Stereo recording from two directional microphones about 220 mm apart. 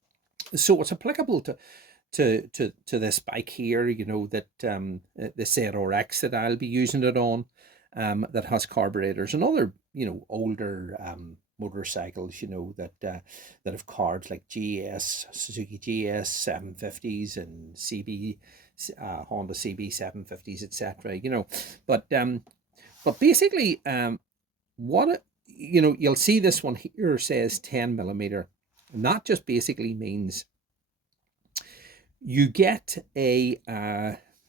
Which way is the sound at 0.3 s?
40° right (ahead or behind).